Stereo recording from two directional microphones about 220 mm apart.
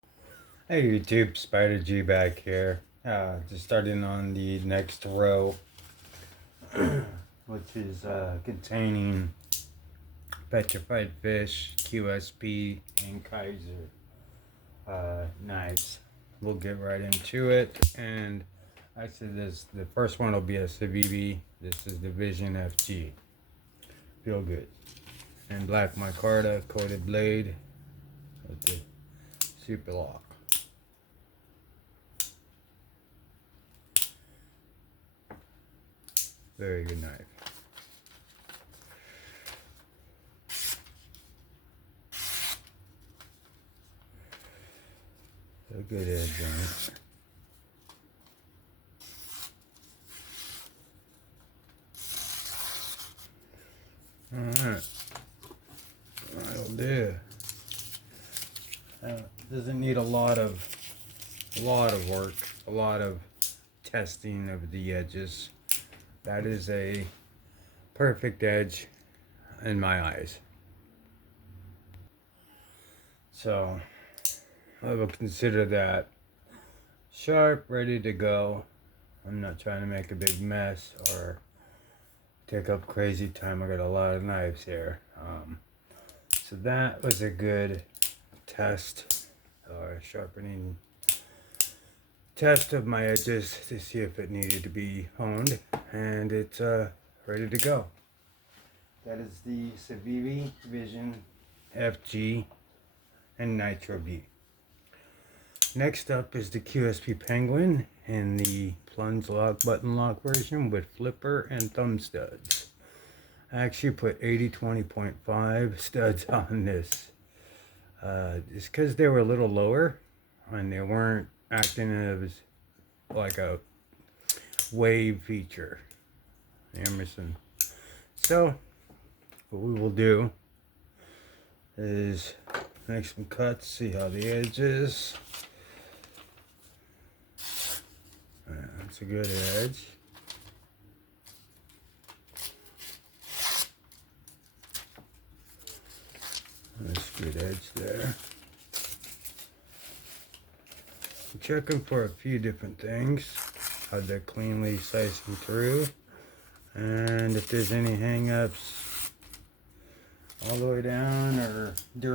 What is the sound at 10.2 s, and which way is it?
Speech, 50° right (ahead or behind).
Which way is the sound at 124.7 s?
55° right (ahead or behind).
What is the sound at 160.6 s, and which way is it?
Speech, 50° right (ahead or behind).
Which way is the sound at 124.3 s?
55° right (ahead or behind).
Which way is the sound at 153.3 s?
10° right (ahead or behind).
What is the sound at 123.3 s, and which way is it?
Speech, 55° right (ahead or behind).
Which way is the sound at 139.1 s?
55° right (ahead or behind).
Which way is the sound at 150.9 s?
50° right (ahead or behind).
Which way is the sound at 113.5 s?
55° right (ahead or behind).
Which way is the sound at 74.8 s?
55° right (ahead or behind).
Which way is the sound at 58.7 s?
30° right (ahead or behind).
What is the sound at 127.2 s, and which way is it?
Speech, 60° right (ahead or behind).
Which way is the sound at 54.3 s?
50° right (ahead or behind).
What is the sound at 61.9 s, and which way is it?
Speech, 30° right (ahead or behind).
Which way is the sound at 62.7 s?
50° right (ahead or behind).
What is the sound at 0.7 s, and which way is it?
Speech, 55° right (ahead or behind).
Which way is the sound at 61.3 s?
30° right (ahead or behind).